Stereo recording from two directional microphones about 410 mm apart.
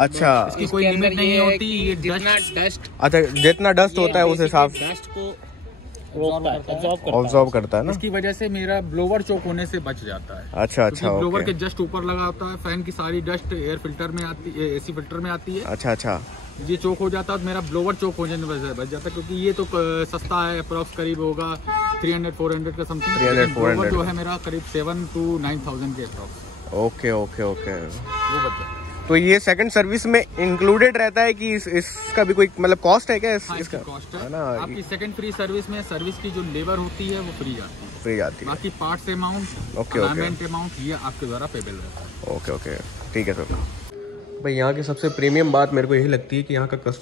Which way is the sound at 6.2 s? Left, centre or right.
Centre.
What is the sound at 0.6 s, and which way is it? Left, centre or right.
Music, right.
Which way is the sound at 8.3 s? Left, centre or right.
Right.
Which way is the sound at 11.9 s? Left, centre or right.
Right.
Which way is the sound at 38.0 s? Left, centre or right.
Centre.